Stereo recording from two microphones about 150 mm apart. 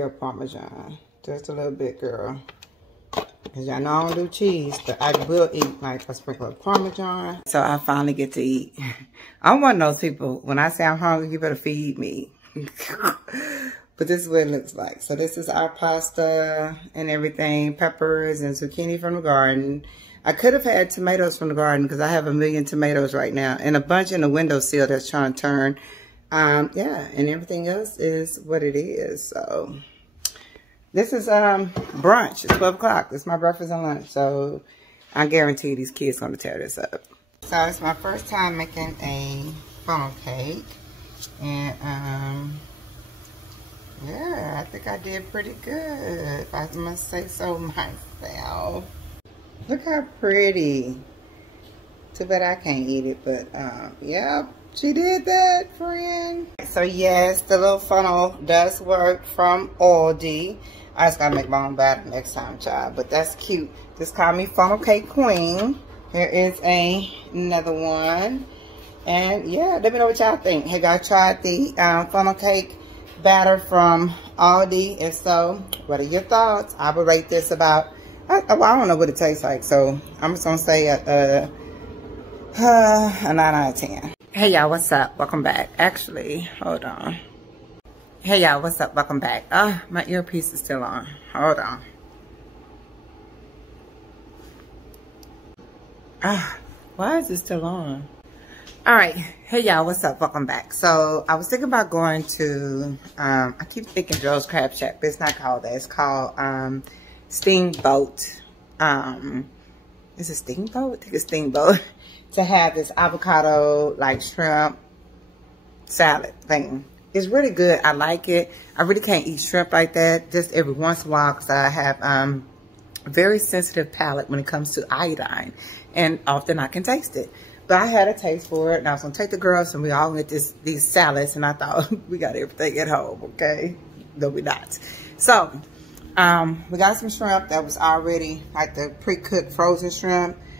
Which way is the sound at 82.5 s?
20° right (ahead or behind).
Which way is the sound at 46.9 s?
30° right (ahead or behind).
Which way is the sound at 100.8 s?
30° left (ahead or behind).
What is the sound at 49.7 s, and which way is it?
Speech, 30° right (ahead or behind).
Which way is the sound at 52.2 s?
25° right (ahead or behind).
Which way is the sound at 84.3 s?
15° left (ahead or behind).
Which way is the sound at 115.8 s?
20° left (ahead or behind).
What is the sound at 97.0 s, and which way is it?
A woman's voice, 10° left (ahead or behind).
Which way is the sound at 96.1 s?
15° left (ahead or behind).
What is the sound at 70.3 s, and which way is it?
Speech, 30° right (ahead or behind).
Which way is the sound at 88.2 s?
15° left (ahead or behind).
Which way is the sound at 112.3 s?
35° left (ahead or behind).